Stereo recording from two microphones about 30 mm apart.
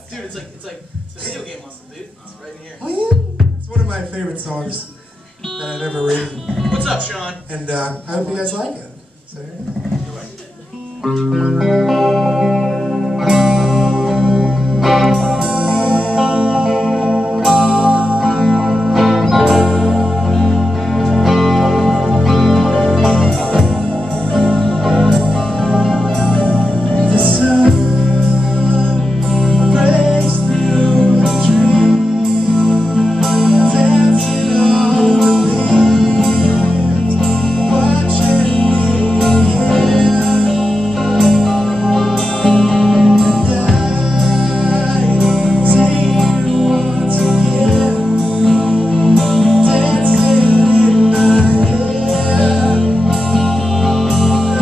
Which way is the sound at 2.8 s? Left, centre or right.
Right.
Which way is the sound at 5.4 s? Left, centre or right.
Centre.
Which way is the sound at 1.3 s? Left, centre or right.
Left.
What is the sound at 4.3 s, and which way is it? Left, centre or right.
Speech, right.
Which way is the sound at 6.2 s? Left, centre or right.
Left.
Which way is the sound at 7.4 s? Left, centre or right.
Right.